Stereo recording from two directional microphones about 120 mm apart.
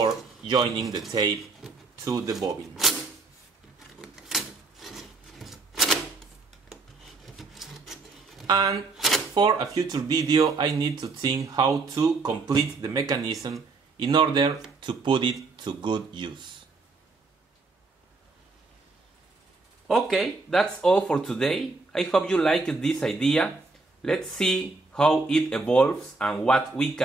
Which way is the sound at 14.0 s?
40° right (ahead or behind).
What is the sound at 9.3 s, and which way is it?
Speech, 40° right (ahead or behind).